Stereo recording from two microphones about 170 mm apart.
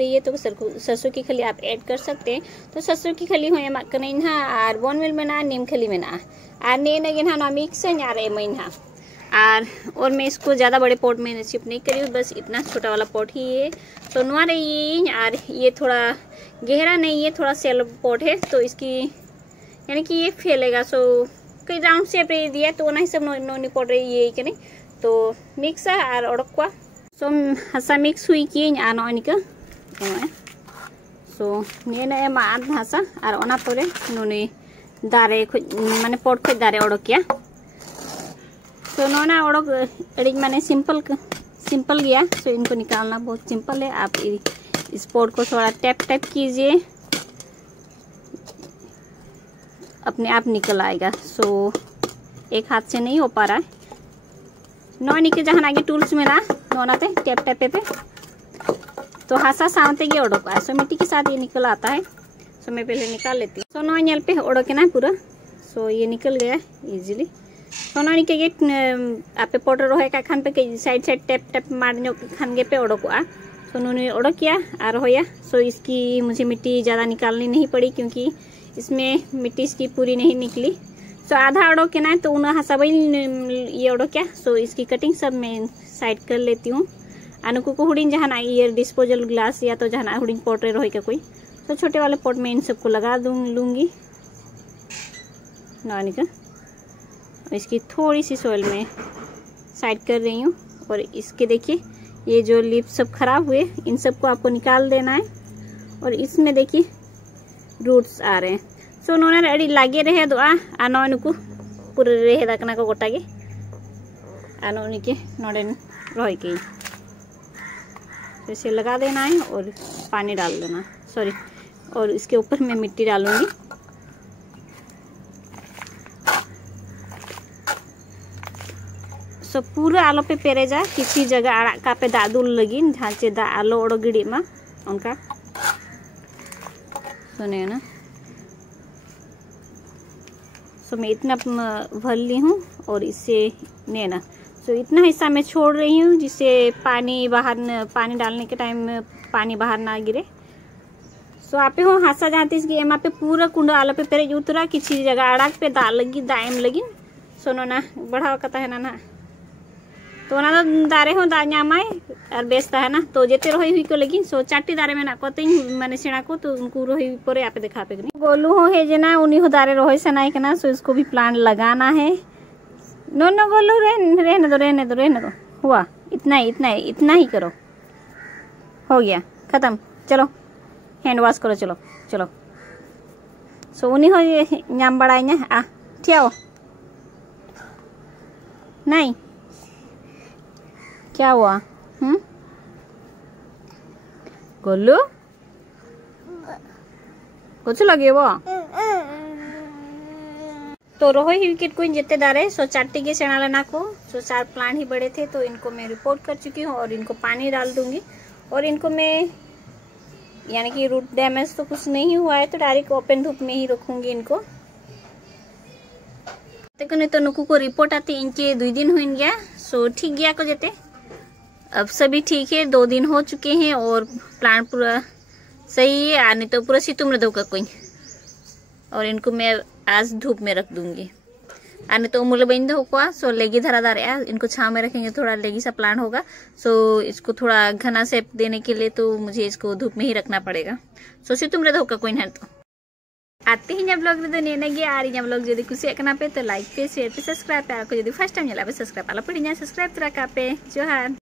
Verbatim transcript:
ये तो सरसों की खली आप ऐड कर सकते हैं। तो सरसों की खली होय एमा कनै ना आर बोन मिल मेना नीम खली मेना आर ने नगे ना मिक्स है यार एमइन हा आर और मैं इसको ज़्यादा बड़े पॉट में शिफ्ट नहीं करी हूँ, बस इतना छोटा वाला पॉट ही है। तो नुआ रही यार ये थोड़ा गहरा नहीं है, थोड़ा सेलो पॉट है, तो इसकी यानी कि ये फैलेगा। सो कई राउंड शेप रही दिया तो ना हिसाब नो नो पॉट रही ये कि नहीं तो मिक्स है आर ओडक सो हसा मिक्स हुई कि आर नॉनिका सो ने एम आद हसा आर ओना परे नुनी दारे माने पॉट खो दारे ओडकिया। सो नोना ओडक एडिक माने सिंपल सिंपल गया। सो इनको निकालना बहुत सिंपल है। आप इस पॉट को थोड़ा टैप टैप कीजिए, अपने आप निकल आएगा। सो एक हाथ से नहीं हो पा रहा है। नौ निके जहां आगे टूल्स में ना नोनाते टैप टैप पे तो हासा सावते गए ओडोका। सो मिट्टी के साथ ये निकल आता है। सो मैं पहले निकाल लेती हूँ। सो नौ नल पे ओडोके ना पूरा। सो ये निकल गया इजीली। सो नौ निके आपे पॉट रोहे का खान पे साइड साइड टैप टैप मार खान गे पे ओडोका। सो उन्होंने ओडो किया और होया। सो इसकी मुझे मिट्टी ज़्यादा निकालनी नहीं पड़ी क्योंकि इसमें मिट्टी इसकी पूरी नहीं निकली। सो आधा ओडो के ना तो उन्हें हसा ये ओडो क्या। सो इसकी कटिंग सब मैं साइड कर लेती हूँ। आनुको को हुडिंग जहाँ ये डिस्पोजल ग्लास या तो जहाँ हुडिंग पॉट रहे का कोई तो छोटे वाले पॉट में इन सबको लगा दूँ लूँगी नानी का। इसकी थोड़ी सी सॉइल में साइड कर रही हूँ और इसके देखिए ये जो लिप सब खराब हुए इन सबको आपको निकाल देना है। और इसमें देखिए रूट्स आ रहे हैं। सो नोना अड़ी लागे रहे दो आ नुकु पूरे रहे दाकना को गोटा गे आ नो के नोडे रोय के इसे लगा देना है और पानी डाल देना सॉरी और इसके ऊपर मैं मिट्टी डालूंगी। सो पूरा आलो पे पेरे जा किसी जगह आड़ा का पे दा दुल लगी जहाँ चे दा आलो ओडो गिड़ी मा उनका सुने ना। सो मैं इतना भर ली हूँ और इससे ने ना सो इतना हिस्सा मैं छोड़ रही हूँ जिससे पानी बाहर न, पानी डालने के टाइम पानी बाहर ना गिरे। सो आप हो हासा जाती इसकी एम पे पूरा कुंडा आलो पे पेरे उतरा किसी जगह आड़ाक पे दा लगी दाएम लगी। सुनो ना बढ़ावा कता है ना ना तो ना दारे हो दा नामाय और बेचता है ना तो जेते रोही हुई को लगी। सो चाटी दारे में ना कोते माने सेना को तो उनको रोही परे आप देखा पे नहीं बोलू हो है जना उन्हीं हो दारे रोही से ना ना। सो इसको भी प्लांट लगाना है। नो नो बोलू रहने रहने दो रहने दो रहने दो हुआ इतना ही इतना ही इतना ही करो हो गया खत्म। चलो हैंड वॉश करो चलो चलो। सो उन्हीं हो नाम बढ़ाई ना आ ठियाओ नहीं क्या हुआ हम्म गोलू कुछ लगे वो तो रोही विकेट को जितने दारे सो चाटी के सेना लेना को सो चार प्लांट ही बड़े थे तो इनको मैं रिपोर्ट कर चुकी हूँ और इनको पानी डाल दूंगी। और इनको मैं यानी कि रूट डैमेज तो कुछ नहीं हुआ है तो डायरेक्ट ओपन धूप में ही रखूंगी इनको। तो नुकू को रिपोर्ट आती इनके दो दिन हुई गया। सो ठीक गया को जेते अब सभी ठीक है। दो दिन हो चुके हैं और प्लांट पूरा सही है आने तो पूरा सितुम दो का कोई और इनको मैं आज धूप में रख दूंगी आने तो उमूल बन दो को। सो लेगी धरादार है इनको छांव में रखेंगे थोड़ा लेगी सा प्लांट होगा। सो इसको थोड़ा घना शेप देने के लिए तो मुझे इसको धूप में ही रखना पड़ेगा। सो सितुम रे धोका कोई ना तो आते ही ब्लॉग रे नेने गे आर इन ब्लॉग जदी कुसी कना पे तो लाइक पे शेयर पे सब्सक्राइब पे आपको जदी फर्स्ट टाइम नेला पे सब्सक्राइब आला पड़ी ना सब्सक्राइब तरा का पे जोहार।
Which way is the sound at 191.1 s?
20° right (ahead or behind).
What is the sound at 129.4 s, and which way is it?
Speech, centre (ahead or behind).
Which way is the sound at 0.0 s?
Centre (ahead or behind).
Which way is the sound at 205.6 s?
10° left (ahead or behind).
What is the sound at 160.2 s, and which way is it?
A woman's voice, centre (ahead or behind).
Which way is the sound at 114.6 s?
20° right (ahead or behind).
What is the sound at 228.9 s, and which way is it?
A woman's voice, centre (ahead or behind).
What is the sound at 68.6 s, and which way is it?
A woman's voice, centre (ahead or behind).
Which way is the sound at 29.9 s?
Centre (ahead or behind).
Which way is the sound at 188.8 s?
5° right (ahead or behind).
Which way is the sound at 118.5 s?
5° right (ahead or behind).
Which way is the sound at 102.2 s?
10° right (ahead or behind).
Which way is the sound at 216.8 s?
5° left (ahead or behind).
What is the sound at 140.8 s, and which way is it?
A woman's voice, 5° left (ahead or behind).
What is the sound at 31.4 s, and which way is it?
A woman's voice, 10° right (ahead or behind).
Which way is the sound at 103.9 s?
20° left (ahead or behind).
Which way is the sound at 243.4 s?
5° left (ahead or behind).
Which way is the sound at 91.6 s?
15° left (ahead or behind).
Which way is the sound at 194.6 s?
10° right (ahead or behind).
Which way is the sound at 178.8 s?
15° right (ahead or behind).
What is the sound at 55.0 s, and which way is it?
Speech, centre (ahead or behind).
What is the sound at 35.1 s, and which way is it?
Speech, 15° left (ahead or behind).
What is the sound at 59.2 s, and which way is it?
Speech, 10° right (ahead or behind).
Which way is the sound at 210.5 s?
10° left (ahead or behind).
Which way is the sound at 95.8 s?
10° left (ahead or behind).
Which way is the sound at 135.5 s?
30° left (ahead or behind).